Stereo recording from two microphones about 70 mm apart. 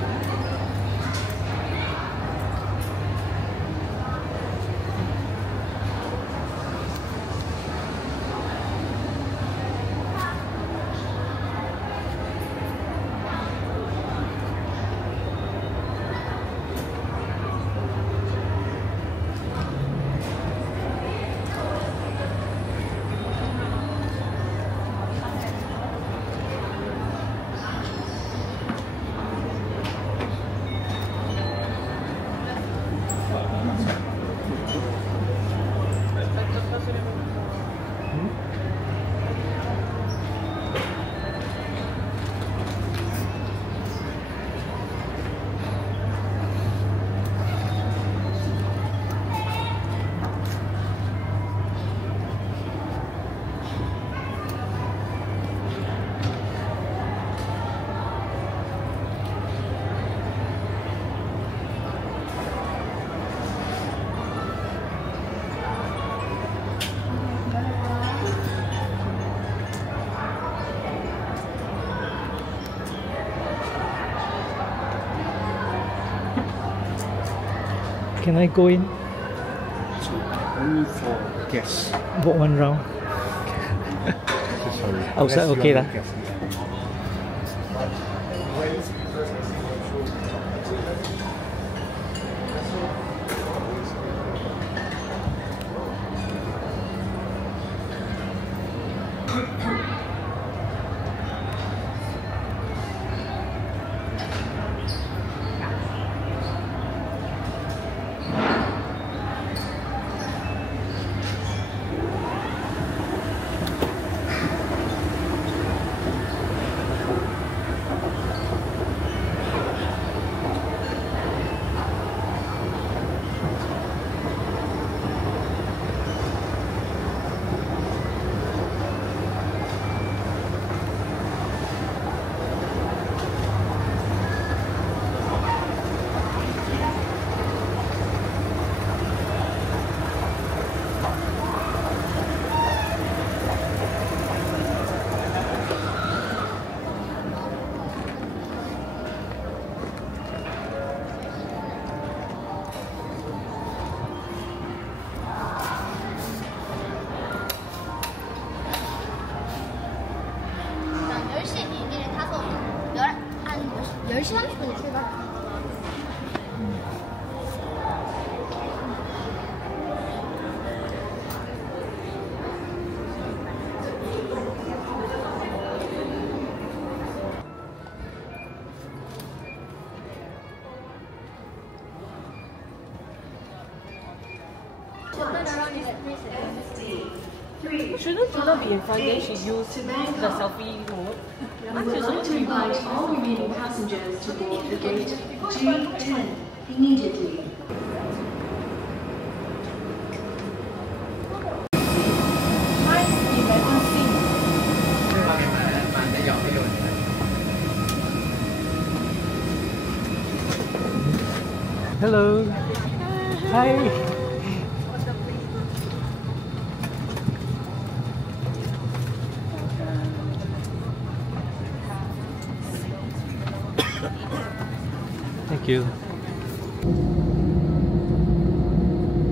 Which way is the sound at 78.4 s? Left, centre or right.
Left.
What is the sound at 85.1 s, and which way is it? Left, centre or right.
Speech, centre.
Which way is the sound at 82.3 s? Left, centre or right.
Centre.